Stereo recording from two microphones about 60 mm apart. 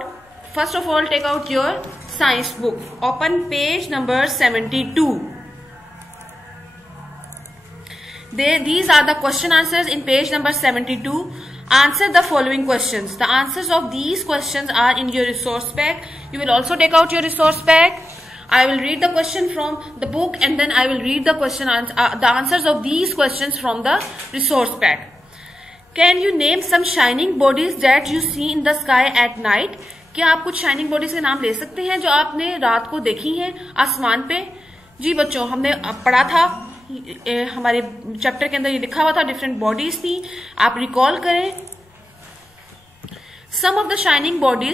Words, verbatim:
first of all take out your science book. Open page number seventy-two. They, these are the question answers in page number seventy-two. Answer the following questions. The answers of these questions are in your resource pack. You will also take out your resource pack. I will read the question from the book and then I will read the question uh, the answers of these questions from the resource pack. Can you name some shining bodies that you see in the sky at night? क्या आप कुछ shining bodies के नाम ले सकते हैं जो आपने रात को देखी हैं आसमान पे? जी बच्चों, हमने पढ़ा था हमारे चैप्टर के अंदर ये लिखा हुआ था, डिफरेंट बॉडीज थी, आप रिकॉल करें. सम ऑफ द शाइनिंग बॉडीज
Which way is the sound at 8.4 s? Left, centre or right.
Centre.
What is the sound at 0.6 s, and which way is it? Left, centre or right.
A woman's voice, centre.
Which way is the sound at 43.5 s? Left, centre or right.
Centre.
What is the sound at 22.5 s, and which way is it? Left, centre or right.
A woman's voice, centre.